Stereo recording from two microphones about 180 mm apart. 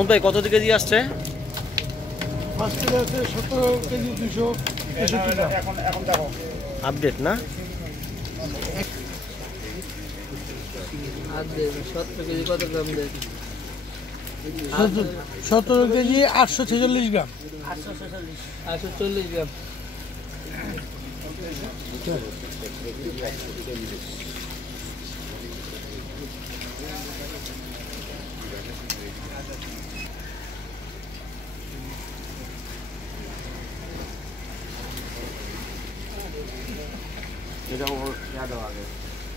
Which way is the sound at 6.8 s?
5° left (ahead or behind).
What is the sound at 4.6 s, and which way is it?
Speech, 30° right (ahead or behind).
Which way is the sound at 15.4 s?
25° left (ahead or behind).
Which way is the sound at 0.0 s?
5° left (ahead or behind).